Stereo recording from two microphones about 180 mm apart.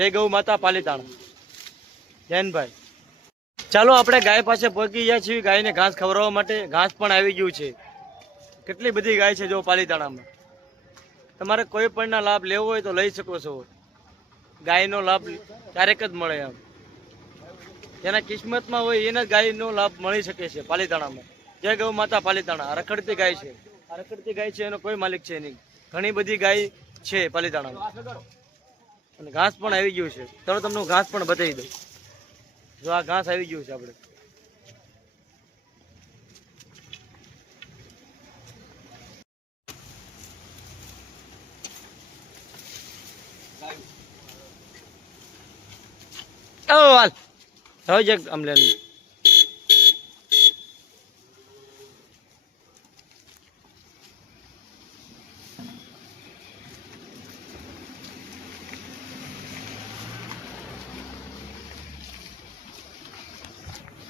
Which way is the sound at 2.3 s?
5° right (ahead or behind).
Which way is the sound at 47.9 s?
Centre (ahead or behind).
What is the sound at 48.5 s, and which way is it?
A man's voice, 60° right (ahead or behind).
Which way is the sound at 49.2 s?
60° right (ahead or behind).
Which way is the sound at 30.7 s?
15° left (ahead or behind).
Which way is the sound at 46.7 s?
15° right (ahead or behind).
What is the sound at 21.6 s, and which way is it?
Speech, 5° right (ahead or behind).